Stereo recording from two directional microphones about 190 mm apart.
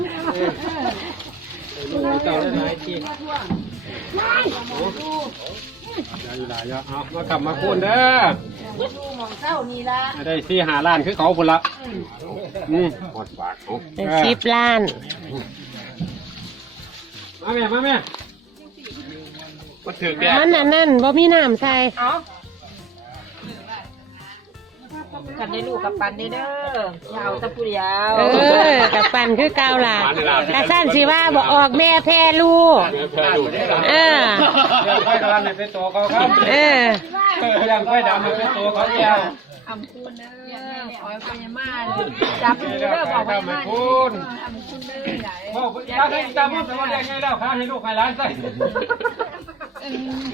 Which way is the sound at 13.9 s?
5° right (ahead or behind).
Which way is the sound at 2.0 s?
35° right (ahead or behind).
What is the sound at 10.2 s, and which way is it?
Speech, centre (ahead or behind).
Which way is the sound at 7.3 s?
15° right (ahead or behind).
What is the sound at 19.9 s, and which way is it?
Speech, 15° right (ahead or behind).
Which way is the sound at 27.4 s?
15° right (ahead or behind).